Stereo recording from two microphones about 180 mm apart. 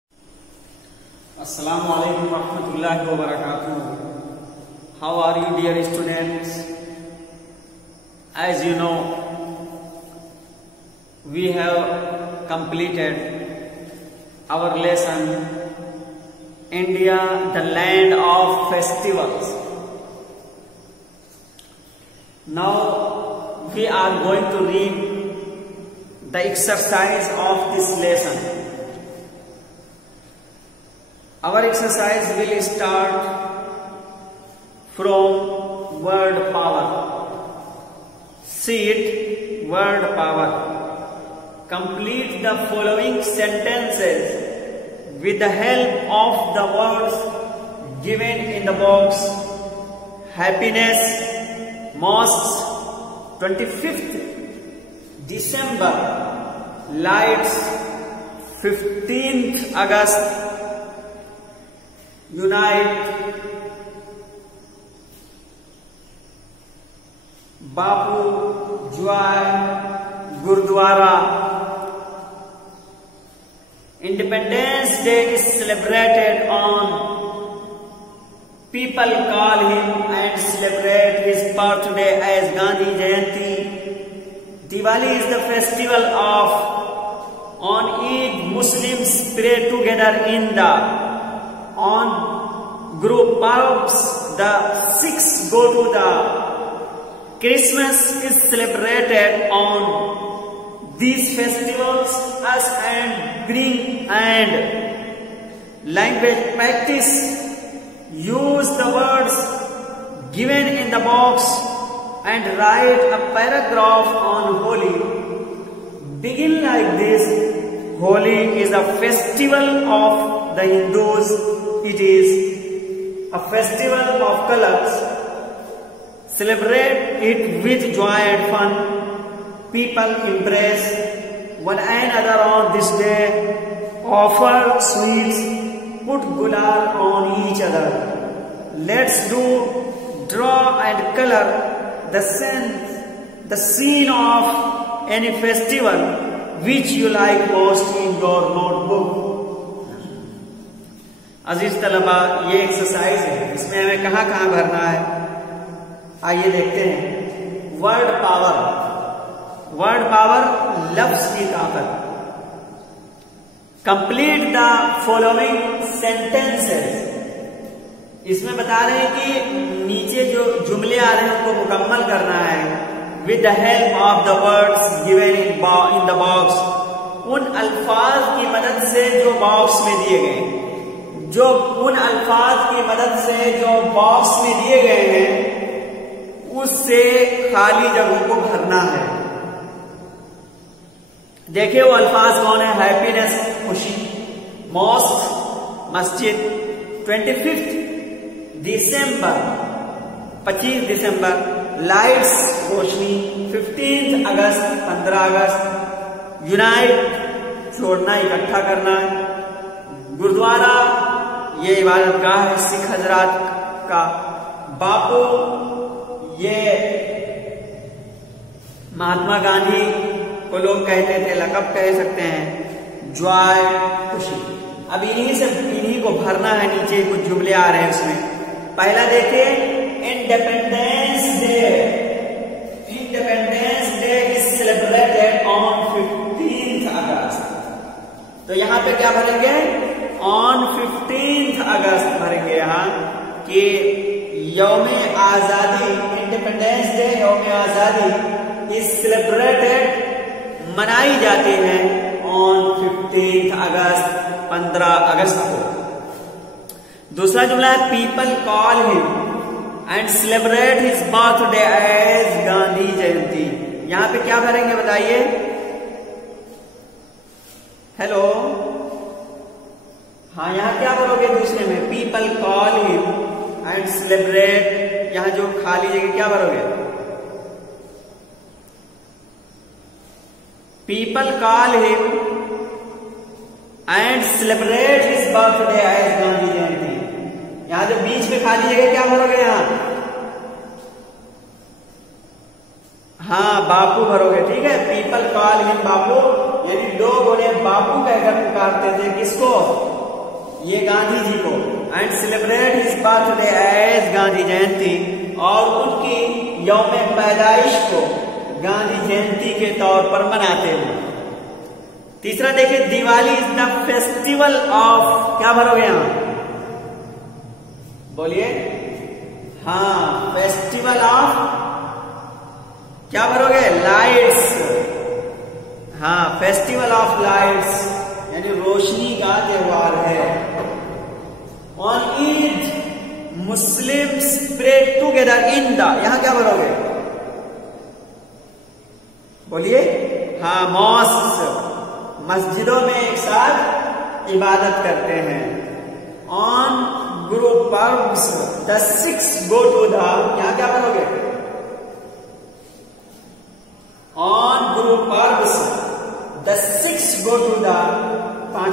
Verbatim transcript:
Assalamu alaikum warahmatullahi wabarakatuh. How are you, dear students? As you know, we have completed our lesson India, the land of festivals. Now we are going to read the exercise of this lesson. Our exercise will start from word power. See it, word power. Complete the following sentences with the help of the words given in the box. Happiness, mosques, twenty-fifth December, lights, fifteenth August, unite, Bapu, joy, Gurdwara. Independence Day is celebrated on. People call him and celebrate his birthday as Gandhi Jayanti. Diwali is the festival of. On Eid, Muslims pray together in the. On group Parvs, the Sikhs go to the. Christmas is celebrated on. These festivals us and bring and language practice. Use the words given in the box and write a paragraph on Holi. Begin like this. Holi is a festival of the Hindus. It is a festival of colors. Celebrate it with joy and fun. People embrace one another on this day. Offer sweets. Put gulal on each other. Let's do draw and color the scene, the scene of any festival which you like most in your notebook. अजीज तलबा, ये exercise है, इसमें हमें कहाँ कहाँ भरना है, आइए देखते हैं। वर्ड पावर, वर्ड पावर लफ्ज की ताकत। Complete the following sentences. इसमें बता रहे हैं कि नीचे जो जुमले आ रहे हैं उनको मुकम्मल करना है with the help of the words given in in the box. उन अल्फाज की मदद से जो बॉक्स में दिए गए जो उन अल्फाज की मदद से जो बॉक्स में दिए गए हैं उससे खाली जगहों को भरना है। देखिए वो अल्फाज कौन है, हैप्पीनेस खुशी, मॉस्क मस्जिद, ट्वेंटी फिफ्थ दिसंबर पच्चीस दिसंबर, लाइट्स रोशनी, फिफ्टींथ अगस्त पंद्रह अगस्त, यूनाइट जोड़ना इकट्ठा करना, गुरुद्वारा ये इबादत गाह है सिख हजरात का, बापू ये महात्मा गांधी को लोग कहते थे, लकब कह सकते हैं, जॉय खुशी। अब इन्हीं से इन्हीं को भरना है, नीचे कुछ जुमले आ रहे हैं उसमें। पहला देखिए independence day, independence day is celebrated on fifteenth अगस्त। तो यहां पे क्या भरेंगे, ऑन फिफ्टींथ अगस्त भरेंगे यहाँ कि यौमे आजादी, इंडिपेंडेंस डे यौमे आजादी इज सेलिब्रेटेड मनाई जाती है ऑन फिफ्टींथ अगस्त पंद्रह अगस्त को। दूसरा जुमला है people call him and celebrate his birthday as Gandhi जयंती। यहां पे क्या भरेंगे बताइए, हेलो, हाँ यहां क्या भरोगे दूसरे में, people call him and celebrate, यहां जो खाली जगह क्या भरोगे, people call him and celebrate his birthday as Gandhi जयंती। यहां जो बीच में खाली जगह क्या भरोगे, यहां हाँ बापू भरोगे, ठीक है, पीपल कॉल हिम बापू, यानी लोग उन्हें बापू कहकर पुकारते थे, किसको, ये गांधी जी को, and celebrate his birthday as Gandhi जयंती, और उनकी यौम पैदाइश को गांधी जयंती के तौर पर मनाते हैं। तीसरा देखिए Diwali is the festival of, क्या भरोगे यहां, बोलिए, हाँ फेस्टिवल ऑफ, क्या भरोगे, लाइट्स, हाँ फेस्टिवल ऑफ लाइट्स, यानी रोशनी का त्योहार है। On Eid Muslims pray together in the, यहां क्या भरोगे, बोलिए, हाँ मॉस्क, मस्जिदों में एक साथ इबादत करते हैं। On Guru Parv the six go to the, यहां क्या भरोगे, on Guru Parv the six go to the,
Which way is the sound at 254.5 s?
Centre (ahead or behind).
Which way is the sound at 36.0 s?
15° right (ahead or behind).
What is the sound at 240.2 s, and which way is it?
Mantra, 5° right (ahead or behind).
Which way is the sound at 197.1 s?
10° left (ahead or behind).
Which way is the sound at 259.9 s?
Centre (ahead or behind).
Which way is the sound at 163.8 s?
Centre (ahead or behind).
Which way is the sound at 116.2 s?
10° right (ahead or behind).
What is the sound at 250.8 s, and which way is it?
Speech, centre (ahead or behind).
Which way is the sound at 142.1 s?
10° right (ahead or behind).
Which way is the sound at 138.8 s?
15° right (ahead or behind).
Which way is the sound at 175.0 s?
15° right (ahead or behind).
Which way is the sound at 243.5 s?
5° right (ahead or behind).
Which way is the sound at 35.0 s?
Centre (ahead or behind).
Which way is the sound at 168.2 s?
10° right (ahead or behind).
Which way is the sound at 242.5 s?
10° right (ahead or behind).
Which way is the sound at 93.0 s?
5° left (ahead or behind).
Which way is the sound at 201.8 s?
15° right (ahead or behind).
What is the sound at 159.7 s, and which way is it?
A man's voice, 5° left (ahead or behind).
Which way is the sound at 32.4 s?
Centre (ahead or behind).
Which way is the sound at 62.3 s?
15° right (ahead or behind).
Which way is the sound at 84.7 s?
15° right (ahead or behind).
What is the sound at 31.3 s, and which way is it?
Mantra, 15° left (ahead or behind).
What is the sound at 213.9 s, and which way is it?
A man's voice, 10° right (ahead or behind).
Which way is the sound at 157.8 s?
15° right (ahead or behind).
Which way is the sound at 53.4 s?
15° right (ahead or behind).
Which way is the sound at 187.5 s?
Centre (ahead or behind).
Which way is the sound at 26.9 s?
15° right (ahead or behind).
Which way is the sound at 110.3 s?
5° left (ahead or behind).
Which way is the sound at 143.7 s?
15° right (ahead or behind).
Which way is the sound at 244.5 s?
25° right (ahead or behind).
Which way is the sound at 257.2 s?
Centre (ahead or behind).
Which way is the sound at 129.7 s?
20° right (ahead or behind).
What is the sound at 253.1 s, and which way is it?
Mantra, 15° right (ahead or behind).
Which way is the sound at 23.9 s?
Centre (ahead or behind).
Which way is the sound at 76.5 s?
15° right (ahead or behind).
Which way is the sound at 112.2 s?
10° right (ahead or behind).